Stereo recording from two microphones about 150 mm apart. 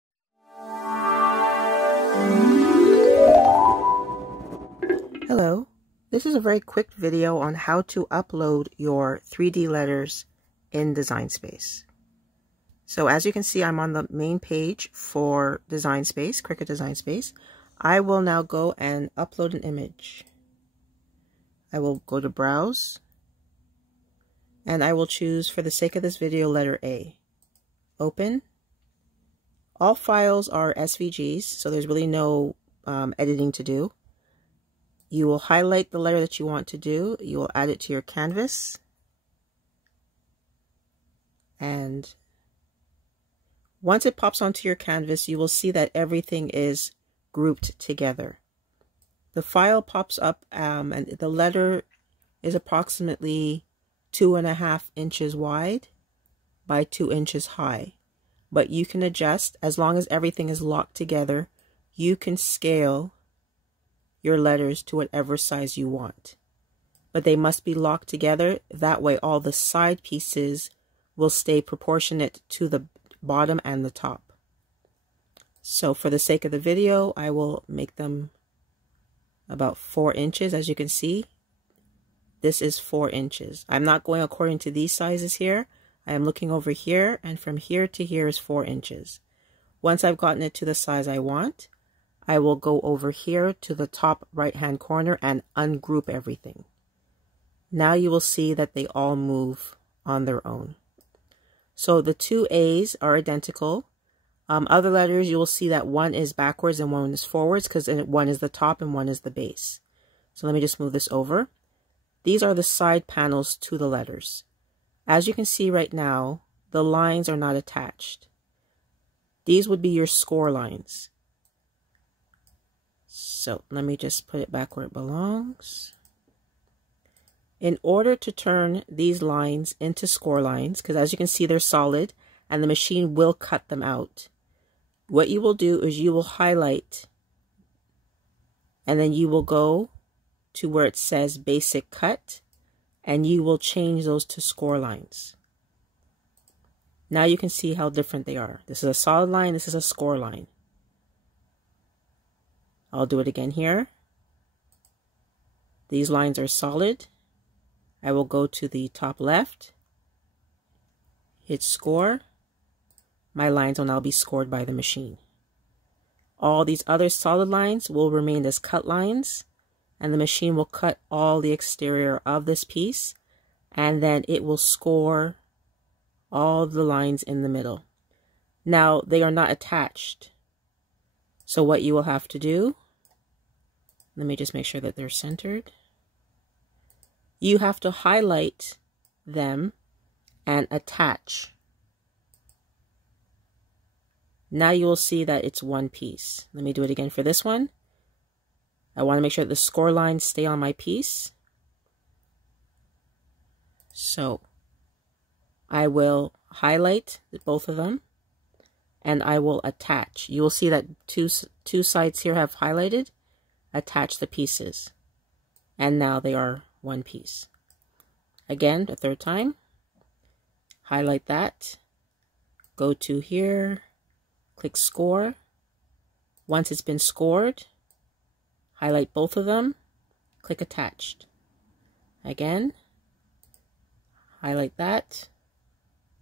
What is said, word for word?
Hello, this is a very quick video on how to upload your three D letters in Design Space. So as you can see, I'm on the main page for Design Space, Cricut Design Space. I will now go and upload an image. I will go to Browse, and I will choose, for the sake of this video, letter A. Open. All files are S V Gs, so there's really no um, editing to do. You will highlight the letter that you want to do. You will add it to your canvas. And once it pops onto your canvas, you will see that everything is grouped together. The file pops up um, and the letter is approximately two and a half inches wide by two inches high. But you can adjust, as long as everything is locked together, you can scale your letters to whatever size you want. But they must be locked together. That way all the side pieces will stay proportionate to the bottom and the top. So for the sake of the video, I will make them about four inches. As you can see, this is four inches. I'm not going according to these sizes here. I am looking over here, and from here to here is four inches. Once I've gotten it to the size I want, I will go over here to the top right hand corner and ungroup everything. Now you will see that they all move on their own. So the two A's are identical. Um, other letters, you will see that one is backwards and one is forwards, because one is the top and one is the base. So let me just move this over. These are the side panels to the letters. As you can see right now, the lines are not attached. These would be your score lines. So let me just put it back where it belongs. In order to turn these lines into score lines, because as you can see, they're solid and the machine will cut them out, what you will do is you will highlight, and then you will go to where it says Basic Cut, and you will change those to score lines. Now you can see how different they are. This is a solid line, this is a score line. I'll do it again here. These lines are solid. I will go to the top left, hit score. My lines will now be scored by the machine. All these other solid lines will remain as cut lines, and the machine will cut all the exterior of this piece, and then it will score all the lines in the middle. Now they are not attached. So what you will have to do, let me just make sure that they're centered. You have to highlight them and attach. Now you will see that it's one piece. Let me do it again for this one. I want to make sure that the score lines stay on my piece. So I will highlight both of them and I will attach. You will see that two, two sides here have highlighted. Attach the pieces. And now they are one piece. Again, the third time. Highlight that. Go to here. Click score. Once it's been scored, highlight both of them. Click attached. Again. Highlight that.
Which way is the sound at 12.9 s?
10° right (ahead or behind).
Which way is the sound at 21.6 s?
40° right (ahead or behind).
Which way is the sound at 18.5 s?
40° right (ahead or behind).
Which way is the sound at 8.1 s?
25° right (ahead or behind).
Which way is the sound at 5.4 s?
40° right (ahead or behind).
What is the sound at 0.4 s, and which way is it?
Music, centre (ahead or behind).